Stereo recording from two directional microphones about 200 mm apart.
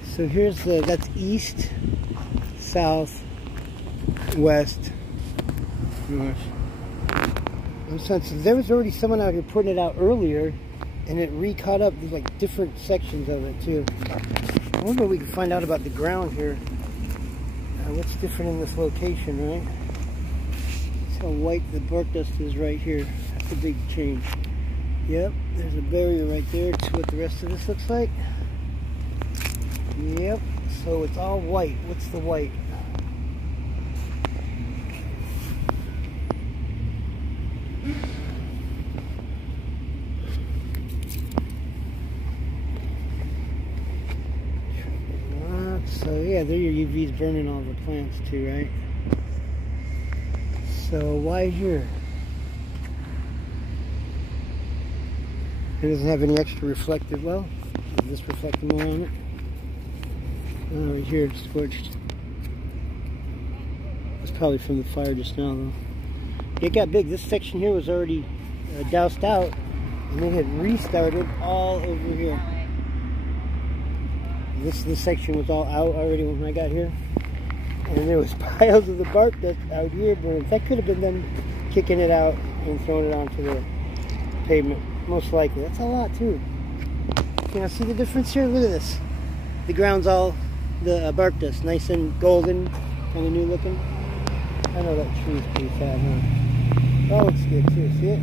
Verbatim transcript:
So here's the, that's east, south, west, north. So there was already someone out here putting it out earlier, and it re-caught up. There's like different sections of it too. I wonder what we can find out about the ground here. Uh, what's different in this location, right? That's how white the bark dust is right here. That's a big change. Yep, there's a barrier right there. It's what the rest of this looks like. Yep, so it's all white. What's the white? So yeah, there your U V's burning all the plants too, right? So why here? It doesn't have any extra reflective. Well, is this reflecting more on it? Oh, right here, it's scorched. It's probably from the fire just now, though. It got big. This section here was already uh, doused out, and they had restarted all over here. This this section was all out already when I got here, and there was piles of the bark dust out here. But that could have been them kicking it out and throwing it onto the pavement, most likely. That's a lot too. Can I see the difference here? Look at this. The ground's all the uh, bark dust, nice and golden, kind of new looking. I know that tree's pretty fat, huh? That looks good too. See it?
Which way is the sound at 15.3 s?
5° left (ahead or behind).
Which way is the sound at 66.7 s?
10° left (ahead or behind).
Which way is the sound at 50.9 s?
10° left (ahead or behind).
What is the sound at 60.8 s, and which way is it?
Speech, 20° left (ahead or behind).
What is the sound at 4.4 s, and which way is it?
Speech, 5° left (ahead or behind).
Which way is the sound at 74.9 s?
20° left (ahead or behind).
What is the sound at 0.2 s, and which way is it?
Speech, 30° left (ahead or behind).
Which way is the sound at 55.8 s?
20° left (ahead or behind).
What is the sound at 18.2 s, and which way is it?
Speech, 10° left (ahead or behind).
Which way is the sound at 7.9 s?
20° left (ahead or behind).